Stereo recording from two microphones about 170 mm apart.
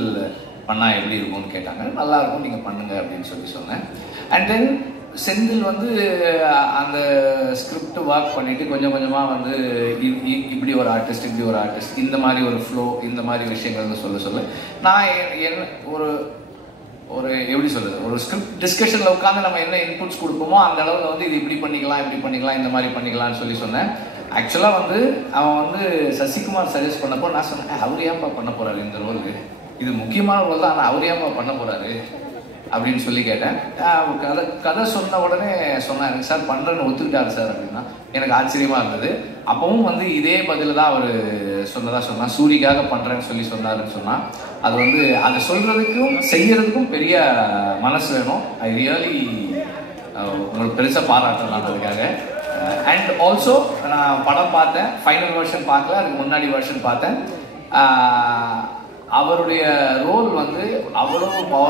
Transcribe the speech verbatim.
பண்ணால் எப்படி இருக்கும்னு கேட்டாங்க. நல்லாயிருக்கும், நீங்கள் பண்ணுங்க அப்படின்னு சொல்லி சொன்னேன். அண்ட் தென் செந்தில் வந்து அந்த ஸ்கிரிப்ட் ஒர்க் பண்ணிவிட்டு கொஞ்சம் கொஞ்சமாக வந்து இப்படி ஒரு ஆர்டிஸ்ட் இப்படி ஒரு ஆர்டிஸ்ட் இந்த மாதிரி ஒரு ஃப்ளோ இந்த மாதிரி விஷயங்கள்னு சொல்ல சொல்ல நான் என் ஒரு ஒரு எப்படி சொல்லுது ஒரு ஸ்கிரிப்ட் டிஸ்கஷனில் உட்காந்து நம்ம என்ன இன்புட்ஸ் கொடுப்போமோ அந்த அளவில் வந்து இது இப்படி பண்ணிக்கலாம் இப்படி பண்ணிக்கலாம் இந்த மாதிரி பண்ணிக்கலாம்னு சொல்லி சொன்னேன். ஆக்சுவலாக வந்து அவன் வந்து சசிகுமார் சஜஸ்ட் பண்ணப்போ நான் சொன்னேன், அவர் ஏன்பா பண்ண போகிறாரு இந்த ரோலுக்கு, இது முக்கியமான ரோல் தான், ஆனால் அவர் ஏன்பா பண்ண போகிறாரு அப்படின்னு சொல்லி கேட்டேன். கதை கதை சொன்ன உடனே சொன்னேன், எனக்கு சார் பண்ணுறேன்னு ஒத்துக்கிட்டாரு சார் அப்படின்னா எனக்கு ஆச்சரியமாக இருந்தது. அப்பவும் வந்து இதே பதில் தான் அவர் சொன்னதாக சொன்னான், சூரிக்காக பண்ணுறேன்னு சொல்லி சொன்னாருன்னு சொன்னால் அது வந்து அதை சொல்கிறதுக்கும் செய்கிறதுக்கும் பெரிய மனசு வேணும். ஐ ரியலி உங்களுக்கு பெருசாக பாராட்டலாம் அதுக்காக. அண்ட் ஆல்சோ நான் படம் பார்த்தேன், ஃபைனல் வெர்ஷன் பார்க்கல, அதுக்கு முன்னாடி வெர்ஷன் பார்த்தேன். அவருடைய ரோல் வந்து அவ்வளோ பவர்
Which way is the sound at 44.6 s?
20° left (ahead or behind).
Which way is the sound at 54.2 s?
20° left (ahead or behind).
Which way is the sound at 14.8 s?
20° left (ahead or behind).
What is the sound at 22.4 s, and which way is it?
A man's voice, 20° left (ahead or behind).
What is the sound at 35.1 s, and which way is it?
A man's voice, 25° left (ahead or behind).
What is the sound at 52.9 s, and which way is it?
A man's voice, 20° left (ahead or behind).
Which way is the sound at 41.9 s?
20° left (ahead or behind).